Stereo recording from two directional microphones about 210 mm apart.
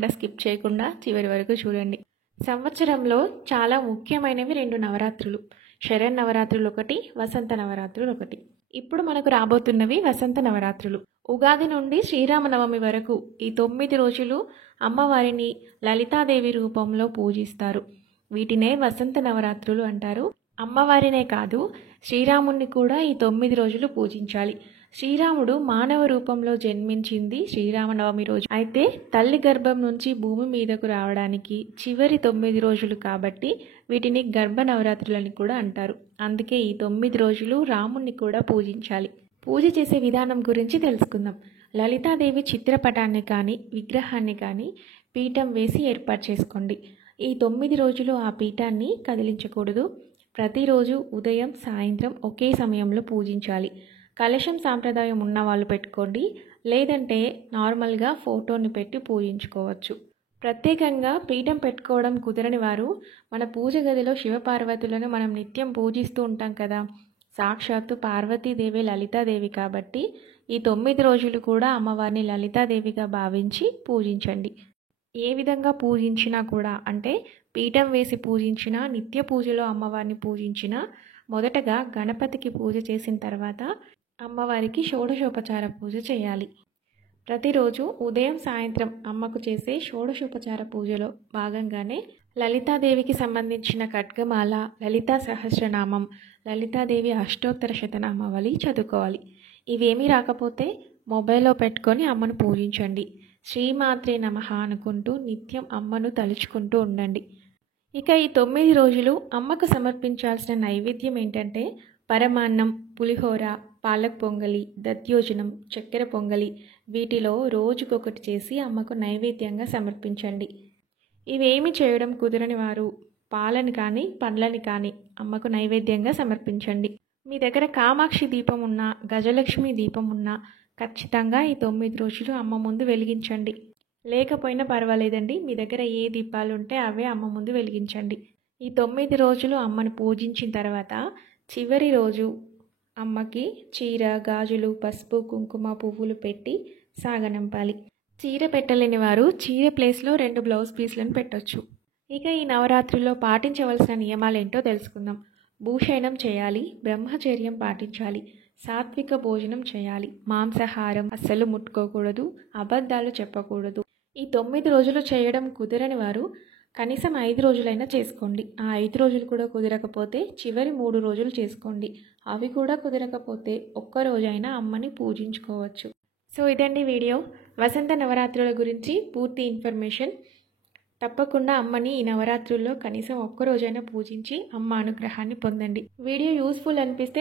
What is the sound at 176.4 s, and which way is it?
A woman's voice, 40° right (ahead or behind).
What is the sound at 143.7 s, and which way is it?
A woman's voice, 30° right (ahead or behind).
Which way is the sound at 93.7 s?
35° right (ahead or behind).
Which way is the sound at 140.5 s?
35° right (ahead or behind).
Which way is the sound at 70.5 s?
30° right (ahead or behind).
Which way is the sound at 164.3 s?
30° right (ahead or behind).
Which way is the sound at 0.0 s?
40° right (ahead or behind).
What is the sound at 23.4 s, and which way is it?
Speech, 30° right (ahead or behind).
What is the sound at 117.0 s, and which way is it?
A woman's voice, 30° right (ahead or behind).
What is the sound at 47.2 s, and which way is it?
A woman's voice, 25° right (ahead or behind).